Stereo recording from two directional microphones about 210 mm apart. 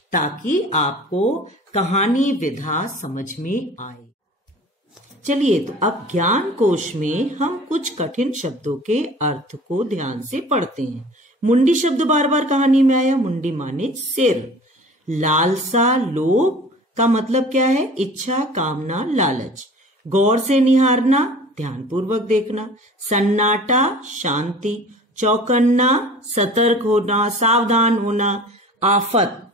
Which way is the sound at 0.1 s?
40° left (ahead or behind).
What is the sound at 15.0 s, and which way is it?
Speech, 35° right (ahead or behind).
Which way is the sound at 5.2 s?
35° right (ahead or behind).